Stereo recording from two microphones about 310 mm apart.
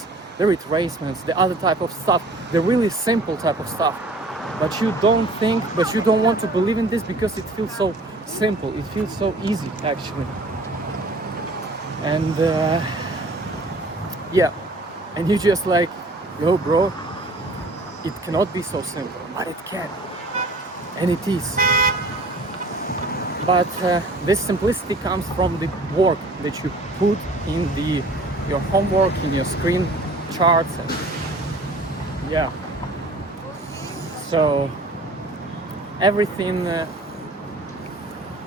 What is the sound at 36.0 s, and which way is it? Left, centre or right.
Speech, centre.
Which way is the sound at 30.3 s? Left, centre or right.
Centre.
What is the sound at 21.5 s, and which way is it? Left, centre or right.
Car, right.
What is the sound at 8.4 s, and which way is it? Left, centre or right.
Speech, centre.